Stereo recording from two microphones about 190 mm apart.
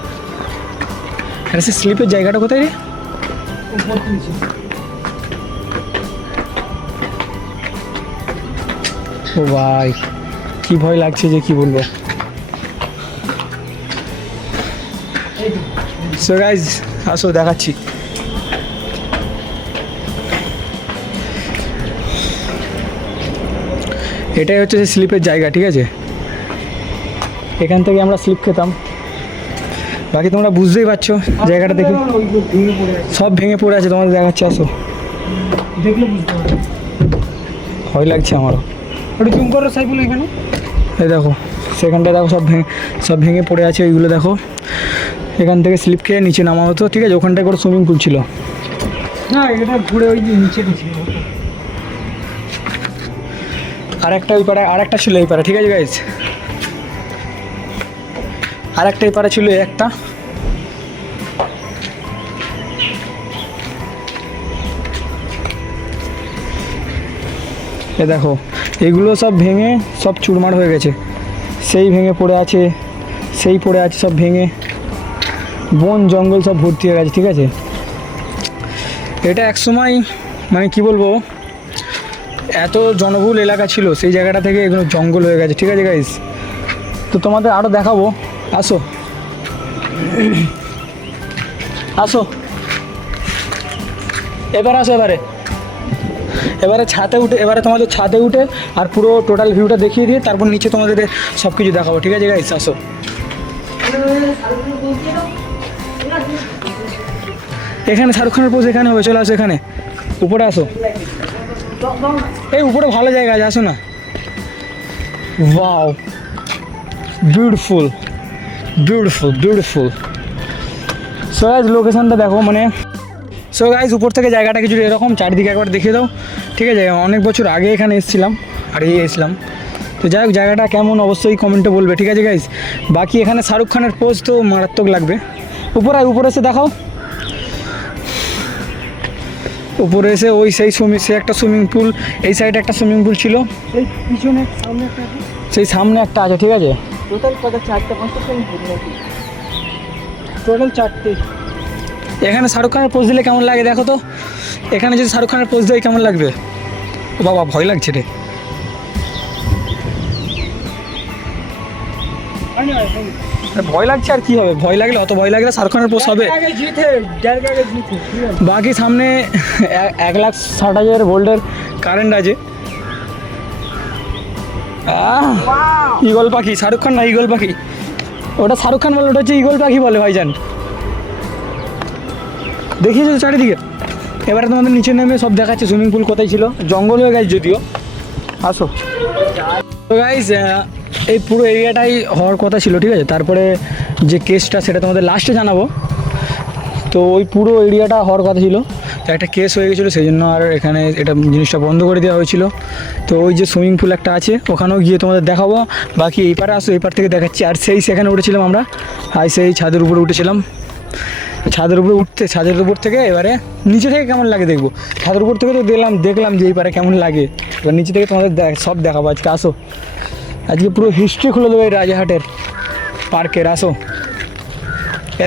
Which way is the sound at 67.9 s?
45° left (ahead or behind).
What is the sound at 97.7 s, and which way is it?
Speech, 35° left (ahead or behind).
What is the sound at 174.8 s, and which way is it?
Speech, 30° left (ahead or behind).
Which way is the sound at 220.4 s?
50° left (ahead or behind).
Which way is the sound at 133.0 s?
40° left (ahead or behind).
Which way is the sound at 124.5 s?
55° left (ahead or behind).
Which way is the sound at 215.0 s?
40° left (ahead or behind).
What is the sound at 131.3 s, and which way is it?
Speech, 55° left (ahead or behind).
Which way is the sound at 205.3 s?
30° left (ahead or behind).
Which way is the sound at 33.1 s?
55° left (ahead or behind).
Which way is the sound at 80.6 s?
45° left (ahead or behind).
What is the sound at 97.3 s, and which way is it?
A man's voice, 45° left (ahead or behind).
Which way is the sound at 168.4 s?
60° left (ahead or behind).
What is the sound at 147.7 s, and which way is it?
Speech, 15° right (ahead or behind).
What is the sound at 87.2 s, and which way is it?
Speech, 20° left (ahead or behind).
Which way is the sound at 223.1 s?
45° left (ahead or behind).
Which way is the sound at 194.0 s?
55° left (ahead or behind).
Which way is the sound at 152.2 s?
60° left (ahead or behind).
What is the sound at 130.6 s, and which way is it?
Speech, 40° left (ahead or behind).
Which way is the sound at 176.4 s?
45° left (ahead or behind).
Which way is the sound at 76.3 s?
45° left (ahead or behind).